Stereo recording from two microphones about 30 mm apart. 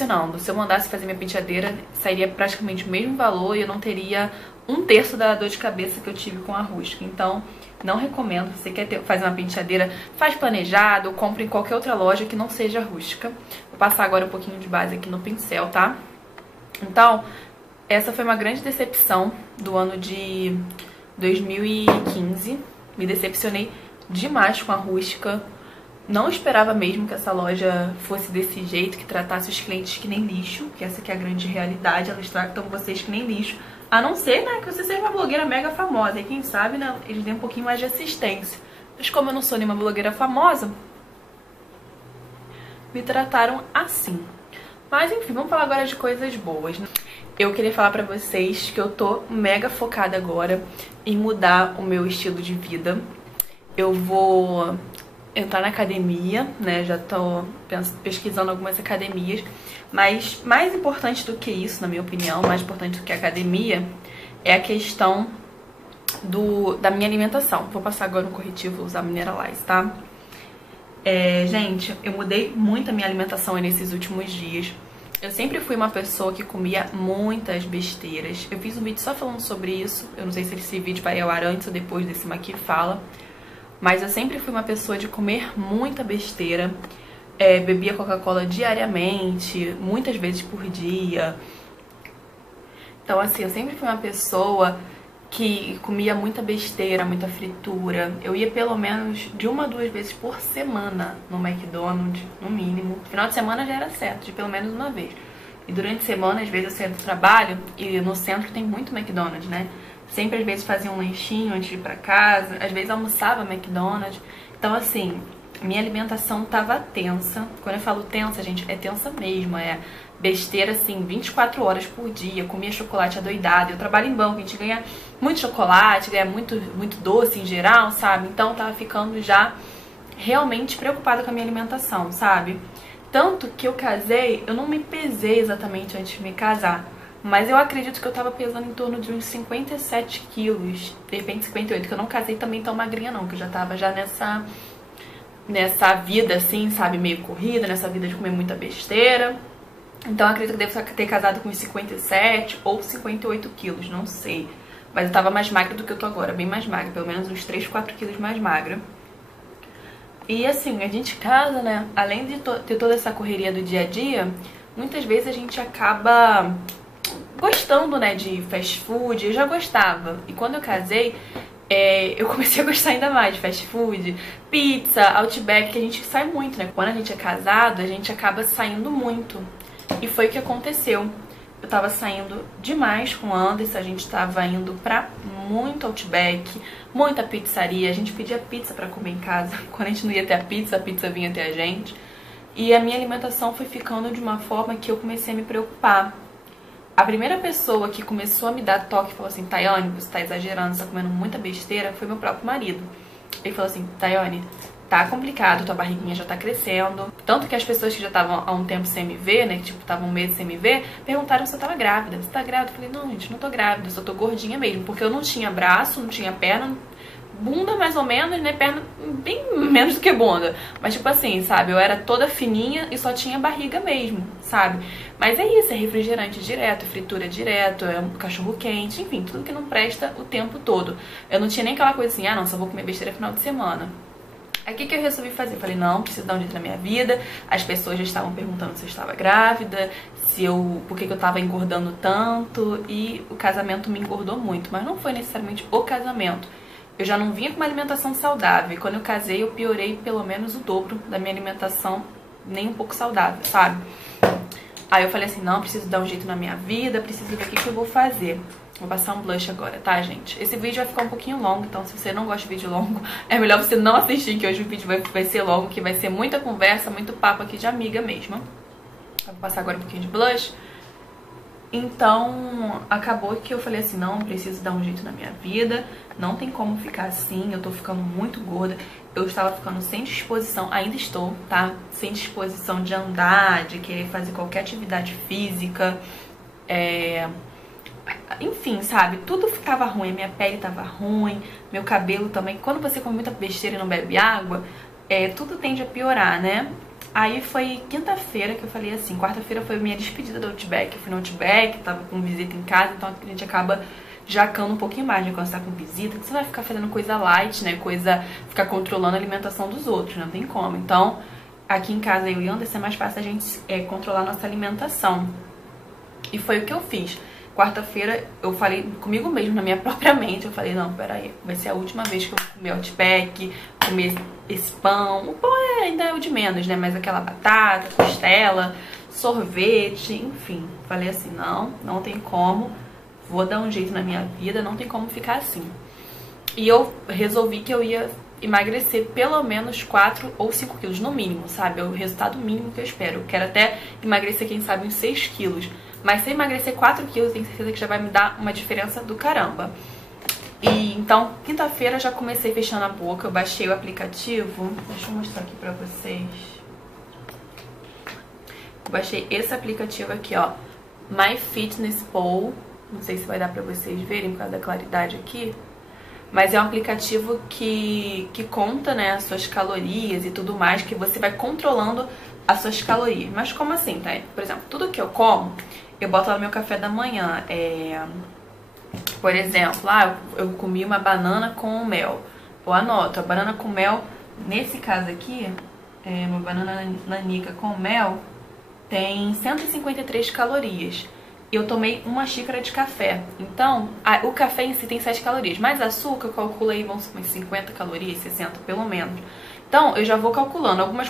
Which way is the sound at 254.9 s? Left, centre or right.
Centre.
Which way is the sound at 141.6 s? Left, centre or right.
Centre.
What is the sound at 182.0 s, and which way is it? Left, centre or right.
A woman's voice, centre.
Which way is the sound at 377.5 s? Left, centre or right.
Centre.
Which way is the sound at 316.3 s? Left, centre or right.
Centre.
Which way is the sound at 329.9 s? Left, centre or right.
Centre.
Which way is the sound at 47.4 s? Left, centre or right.
Centre.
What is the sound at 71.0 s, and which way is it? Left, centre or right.
A woman's voice, centre.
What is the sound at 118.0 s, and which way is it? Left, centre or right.
A woman's voice, centre.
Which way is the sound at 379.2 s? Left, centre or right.
Centre.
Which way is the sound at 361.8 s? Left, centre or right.
Centre.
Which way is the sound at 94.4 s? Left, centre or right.
Centre.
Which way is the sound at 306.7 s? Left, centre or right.
Centre.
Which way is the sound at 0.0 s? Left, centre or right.
Centre.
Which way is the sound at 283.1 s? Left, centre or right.
Centre.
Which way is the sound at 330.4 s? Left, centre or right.
Centre.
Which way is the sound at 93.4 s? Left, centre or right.
Centre.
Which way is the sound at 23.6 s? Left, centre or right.
Centre.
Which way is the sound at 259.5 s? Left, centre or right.
Centre.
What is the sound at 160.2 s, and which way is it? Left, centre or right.
A woman's voice, centre.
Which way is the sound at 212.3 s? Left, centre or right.
Centre.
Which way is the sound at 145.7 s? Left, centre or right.
Centre.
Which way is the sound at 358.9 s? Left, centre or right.
Centre.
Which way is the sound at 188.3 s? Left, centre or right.
Centre.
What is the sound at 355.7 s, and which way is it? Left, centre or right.
Speech, left.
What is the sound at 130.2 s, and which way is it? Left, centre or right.
A woman's voice, centre.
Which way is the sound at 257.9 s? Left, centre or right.
Centre.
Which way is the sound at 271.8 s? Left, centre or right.
Centre.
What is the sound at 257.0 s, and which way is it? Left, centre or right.
A woman's voice, right.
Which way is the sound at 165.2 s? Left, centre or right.
Centre.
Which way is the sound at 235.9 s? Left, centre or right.
Centre.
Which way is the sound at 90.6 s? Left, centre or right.
Centre.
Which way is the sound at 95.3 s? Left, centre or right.
Centre.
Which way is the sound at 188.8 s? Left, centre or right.
Centre.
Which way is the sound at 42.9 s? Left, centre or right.
Centre.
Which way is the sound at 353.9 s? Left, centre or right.
Centre.